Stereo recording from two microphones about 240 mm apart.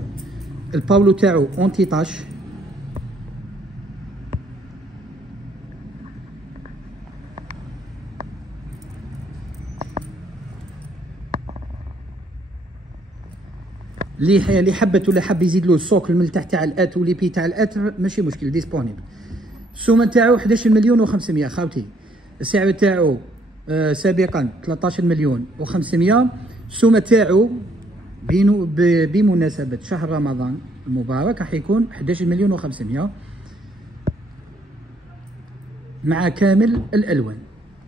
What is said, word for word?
الباولو تاعو اونتي طاش، اللي اللي حبت ولا حب يزيد له السوكل من تحت تاع الات ولي بي تاع الاتر ماشي مشكل، ديسبونيبل. السومه تاعو حداش مليون وخمسمية خاوتي، السعر تاعو آه سابقا ثلاثطاش مليون وخمسمية. السومه تاعو بمناسبه شهر رمضان المبارك راح يكون حداش مليون وخمسمية مع كامل الالوان.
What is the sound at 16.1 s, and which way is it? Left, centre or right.
Speech, centre.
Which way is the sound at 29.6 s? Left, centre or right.
Right.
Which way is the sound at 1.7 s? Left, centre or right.
Centre.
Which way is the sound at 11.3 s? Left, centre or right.
Right.